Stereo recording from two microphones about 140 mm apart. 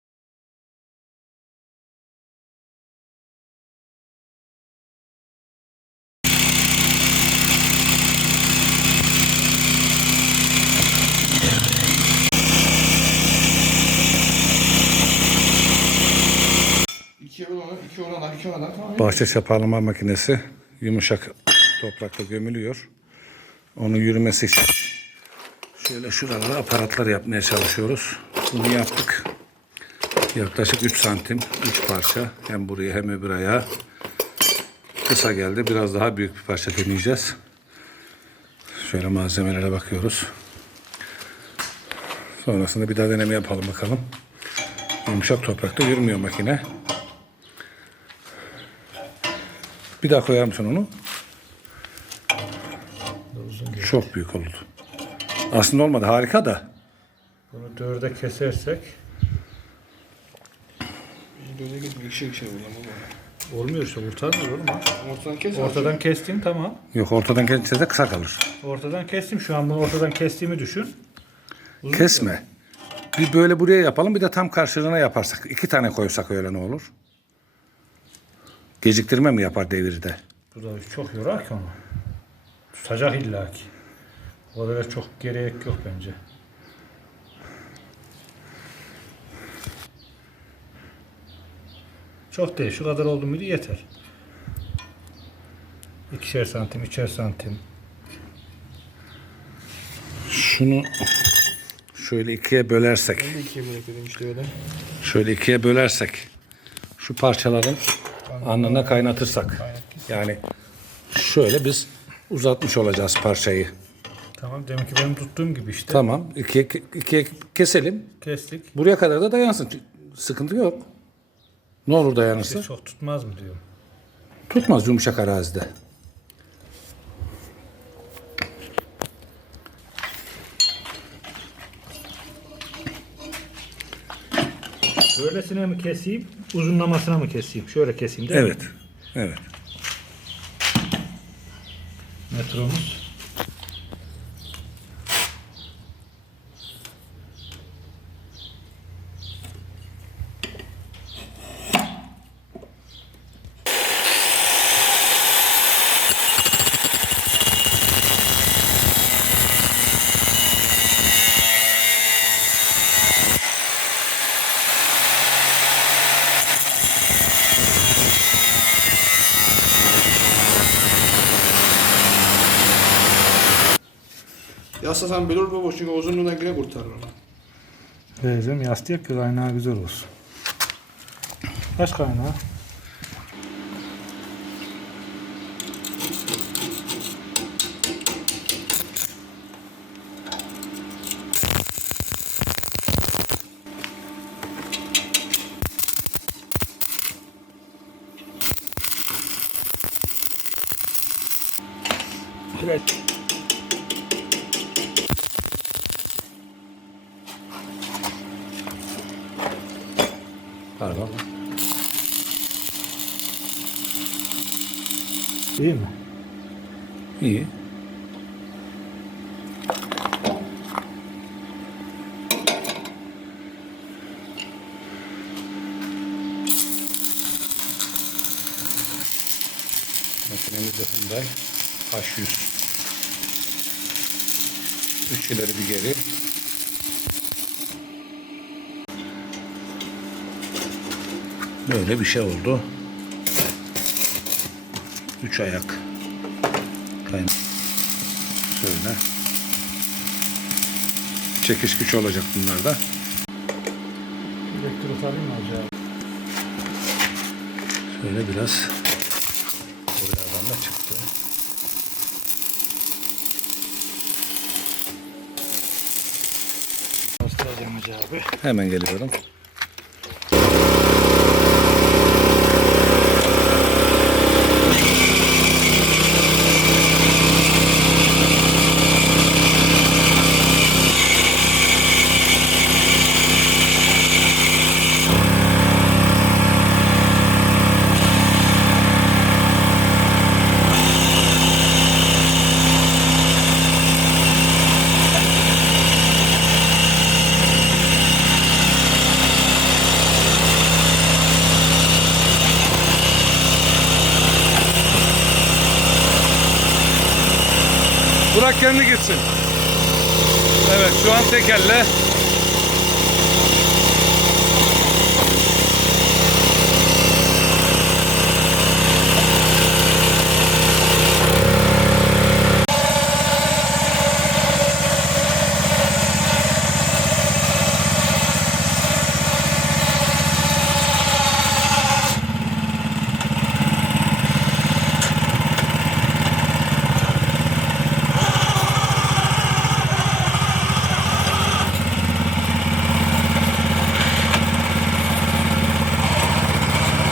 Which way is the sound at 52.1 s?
50° right (ahead or behind).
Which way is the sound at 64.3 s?
10° left (ahead or behind).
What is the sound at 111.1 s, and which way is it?
Speech, 40° right (ahead or behind).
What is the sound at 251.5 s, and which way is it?
Speech, 5° right (ahead or behind).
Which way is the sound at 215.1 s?
40° right (ahead or behind).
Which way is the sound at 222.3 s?
45° right (ahead or behind).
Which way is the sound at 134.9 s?
10° right (ahead or behind).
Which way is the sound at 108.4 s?
15° right (ahead or behind).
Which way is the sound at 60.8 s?
15° right (ahead or behind).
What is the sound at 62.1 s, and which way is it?
Speech, 65° right (ahead or behind).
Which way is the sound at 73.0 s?
Centre (ahead or behind).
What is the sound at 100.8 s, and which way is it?
Glass, 50° right (ahead or behind).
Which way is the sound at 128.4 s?
20° right (ahead or behind).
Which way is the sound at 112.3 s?
25° right (ahead or behind).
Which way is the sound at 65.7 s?
10° right (ahead or behind).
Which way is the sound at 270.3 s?
25° right (ahead or behind).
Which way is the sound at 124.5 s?
25° right (ahead or behind).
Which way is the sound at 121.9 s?
30° right (ahead or behind).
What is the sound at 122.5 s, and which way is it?
Speech, 5° right (ahead or behind).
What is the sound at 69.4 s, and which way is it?
Speech, 15° right (ahead or behind).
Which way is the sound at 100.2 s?
60° right (ahead or behind).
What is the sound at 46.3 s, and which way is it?
Speech, 10° right (ahead or behind).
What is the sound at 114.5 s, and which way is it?
A man's voice, 10° right (ahead or behind).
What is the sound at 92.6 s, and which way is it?
A man's voice, 10° right (ahead or behind).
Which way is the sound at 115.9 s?
25° right (ahead or behind).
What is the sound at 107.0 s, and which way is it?
Cutlery, 10° right (ahead or behind).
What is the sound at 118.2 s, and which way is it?
Speech, 10° right (ahead or behind).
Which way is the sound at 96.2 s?
10° right (ahead or behind).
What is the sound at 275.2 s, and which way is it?
Vehicle, 10° left (ahead or behind).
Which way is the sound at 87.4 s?
20° right (ahead or behind).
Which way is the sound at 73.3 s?
25° right (ahead or behind).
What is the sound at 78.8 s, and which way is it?
Speech, 20° right (ahead or behind).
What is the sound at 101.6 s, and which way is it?
Speech, 30° right (ahead or behind).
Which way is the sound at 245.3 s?
5° right (ahead or behind).